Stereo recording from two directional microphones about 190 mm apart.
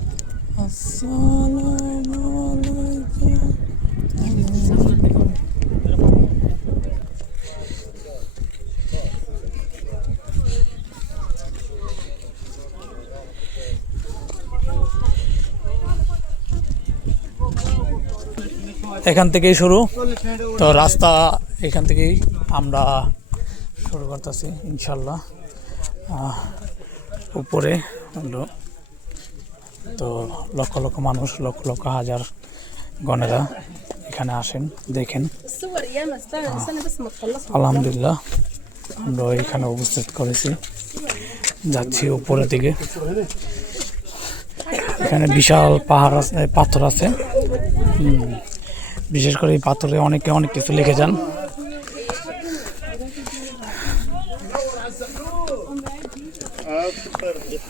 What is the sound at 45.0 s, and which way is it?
Speech, 15° left (ahead or behind).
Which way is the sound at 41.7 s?
15° left (ahead or behind).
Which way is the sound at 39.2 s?
10° left (ahead or behind).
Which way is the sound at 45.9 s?
10° left (ahead or behind).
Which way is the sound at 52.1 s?
20° left (ahead or behind).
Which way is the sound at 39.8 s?
25° left (ahead or behind).